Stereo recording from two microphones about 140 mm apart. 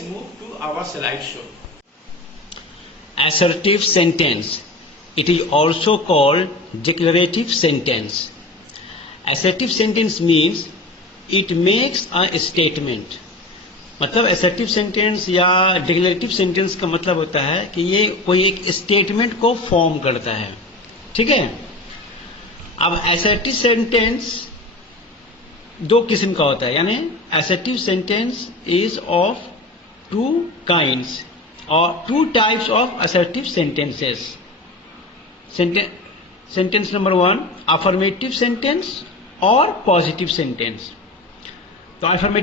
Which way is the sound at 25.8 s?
40° left (ahead or behind).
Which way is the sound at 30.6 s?
35° left (ahead or behind).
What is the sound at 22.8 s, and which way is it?
A man's voice, 40° left (ahead or behind).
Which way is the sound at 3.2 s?
40° left (ahead or behind).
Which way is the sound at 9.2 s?
45° left (ahead or behind).